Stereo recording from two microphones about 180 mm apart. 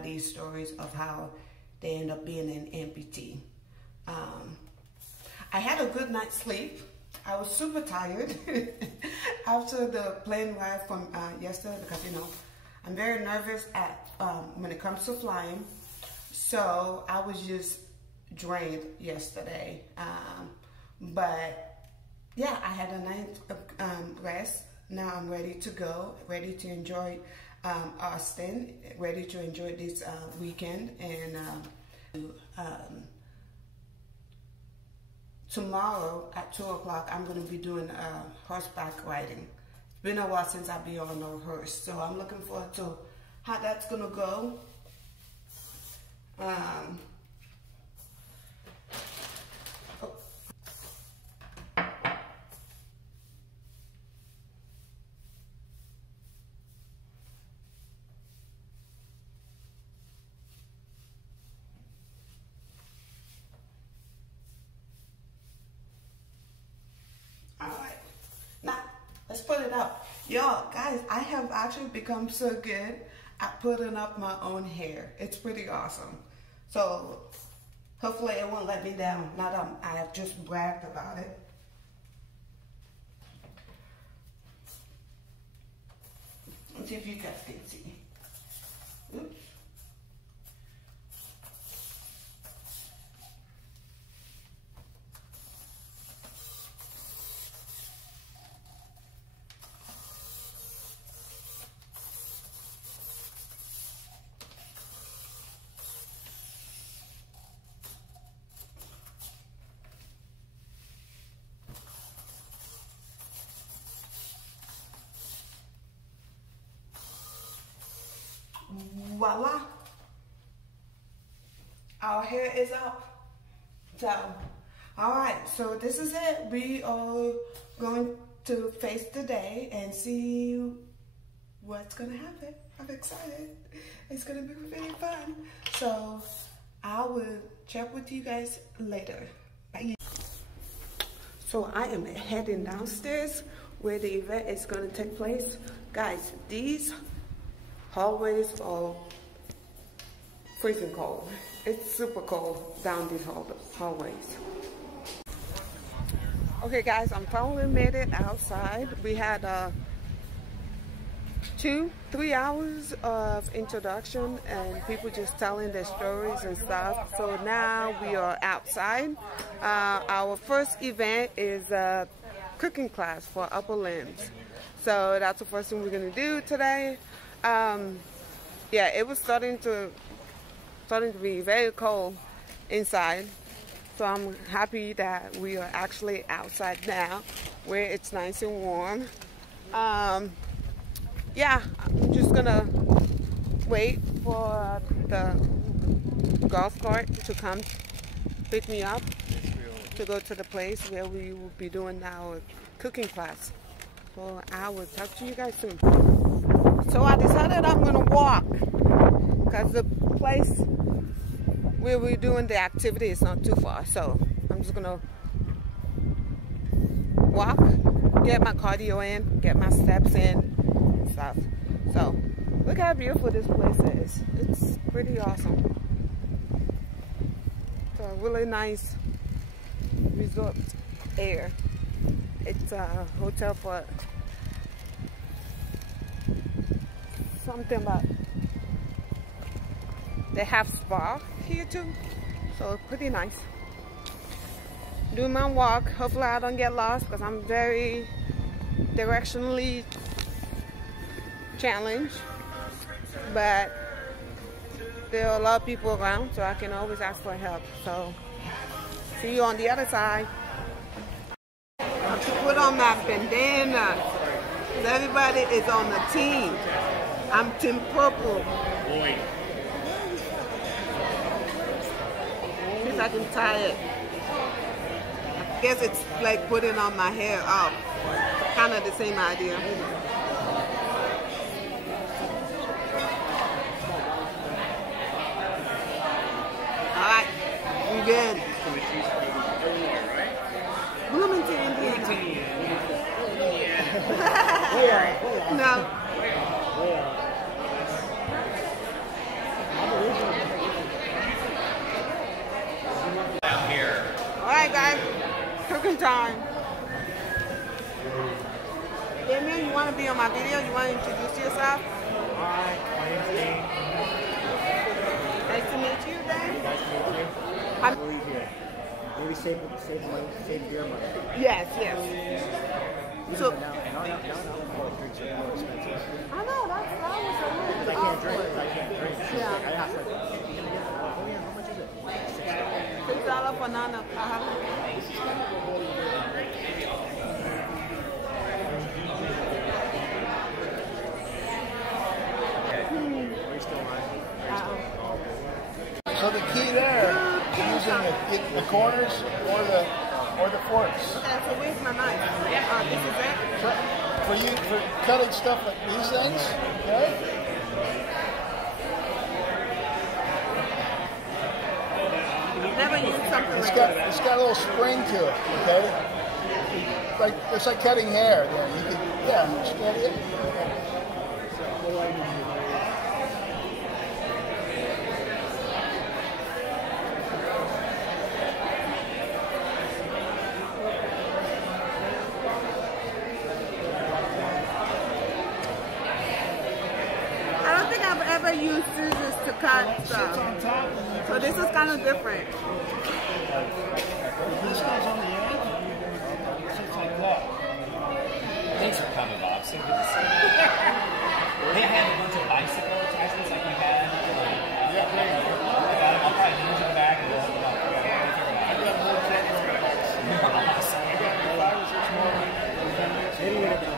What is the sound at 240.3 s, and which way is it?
Speech, 5° left (ahead or behind).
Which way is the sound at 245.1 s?
10° left (ahead or behind).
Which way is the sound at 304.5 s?
5° right (ahead or behind).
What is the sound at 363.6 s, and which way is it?
Speech, 25° left (ahead or behind).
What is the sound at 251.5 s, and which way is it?
Speech, 5° left (ahead or behind).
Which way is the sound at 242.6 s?
10° left (ahead or behind).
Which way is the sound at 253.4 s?
5° left (ahead or behind).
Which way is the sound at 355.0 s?
25° left (ahead or behind).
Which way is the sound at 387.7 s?
10° right (ahead or behind).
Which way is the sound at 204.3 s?
Centre (ahead or behind).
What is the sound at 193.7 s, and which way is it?
Speech, centre (ahead or behind).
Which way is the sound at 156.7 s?
Centre (ahead or behind).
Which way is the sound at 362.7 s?
10° right (ahead or behind).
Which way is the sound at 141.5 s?
Centre (ahead or behind).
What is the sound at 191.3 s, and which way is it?
Speech, centre (ahead or behind).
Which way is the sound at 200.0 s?
Centre (ahead or behind).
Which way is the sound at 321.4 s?
10° right (ahead or behind).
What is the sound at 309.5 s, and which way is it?
Speech, 5° left (ahead or behind).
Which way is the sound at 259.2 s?
5° left (ahead or behind).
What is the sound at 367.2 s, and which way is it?
Speech, 25° left (ahead or behind).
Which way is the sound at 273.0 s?
Centre (ahead or behind).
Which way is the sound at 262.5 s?
Centre (ahead or behind).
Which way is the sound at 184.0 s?
10° left (ahead or behind).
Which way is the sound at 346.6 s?
25° left (ahead or behind).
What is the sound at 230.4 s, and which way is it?
Speech, 15° right (ahead or behind).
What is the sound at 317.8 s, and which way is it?
Speech, 5° right (ahead or behind).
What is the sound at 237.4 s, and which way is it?
Speech, 10° left (ahead or behind).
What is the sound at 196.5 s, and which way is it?
Speech, centre (ahead or behind).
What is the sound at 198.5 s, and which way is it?
Speech, centre (ahead or behind).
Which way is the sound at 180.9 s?
5° left (ahead or behind).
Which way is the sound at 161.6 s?
5° left (ahead or behind).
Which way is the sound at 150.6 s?
Centre (ahead or behind).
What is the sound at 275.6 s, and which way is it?
Speech, centre (ahead or behind).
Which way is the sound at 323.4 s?
5° right (ahead or behind).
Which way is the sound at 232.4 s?
15° left (ahead or behind).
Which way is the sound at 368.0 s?
25° left (ahead or behind).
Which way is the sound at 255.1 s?
5° left (ahead or behind).